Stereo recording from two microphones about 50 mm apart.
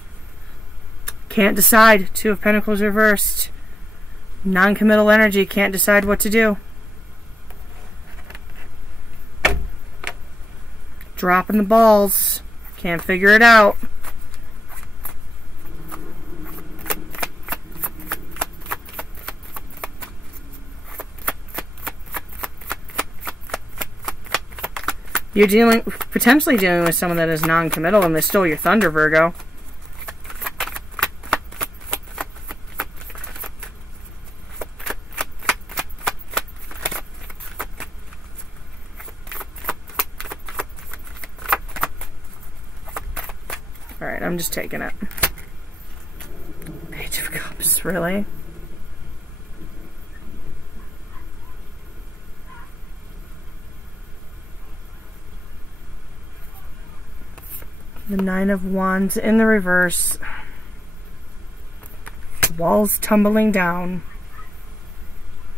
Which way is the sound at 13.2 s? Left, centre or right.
Centre.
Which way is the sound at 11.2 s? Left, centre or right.
Centre.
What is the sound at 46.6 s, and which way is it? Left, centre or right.
Whispering, centre.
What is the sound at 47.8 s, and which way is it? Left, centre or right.
Speech, centre.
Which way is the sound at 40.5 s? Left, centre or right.
Centre.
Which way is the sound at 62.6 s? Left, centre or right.
Left.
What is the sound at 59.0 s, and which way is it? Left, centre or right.
Speech, left.